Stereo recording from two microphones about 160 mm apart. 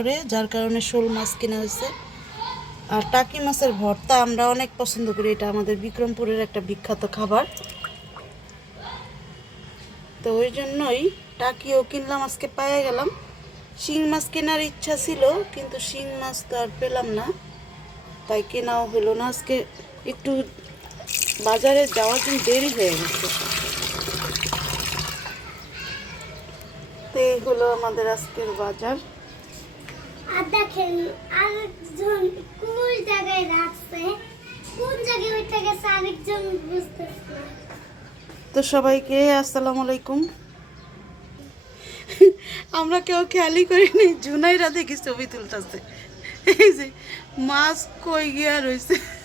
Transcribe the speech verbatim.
করে, যার কারণে শোল মাছ কেনা হয়েছে। আর টাকি মাছের ভর্তা আমরা অনেক পছন্দ করি, এটা আমাদের বিক্রমপুরের একটা বিখ্যাত খাবার। তো ওই জন্যই টাকিও কিনলাম, আজকে পেয়ে গেলাম। শিং মাছ কেনার ইচ্ছা ছিল, কিন্তু শিং মাছ তো আর পেলাম না, তাই কেনাও হলো না। আজকে একটু বাজারে যাওয়ার জন্য দেরি হয়ে গেছে। তো এই হলো আমাদের আজকের বাজার। আর দেখেন আরেকজন কোন জায়গায় রাখছে, কোন জায়গায় ওইটা গেছে আরেকজন বুঝতেছে না। তো সবাইকে আসসালামু আলাইকুম। আমরা কেউ খেয়ালই করিনি, জুনাইরা দেখি ছবি তুলতেছে। এই যে মাছ কই গিয়া রয়েছে।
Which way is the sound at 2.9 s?
5° left (ahead or behind).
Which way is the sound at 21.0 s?
15° left (ahead or behind).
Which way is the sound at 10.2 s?
Centre (ahead or behind).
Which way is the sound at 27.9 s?
10° left (ahead or behind).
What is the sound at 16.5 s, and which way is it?
A woman's voice, 5° left (ahead or behind).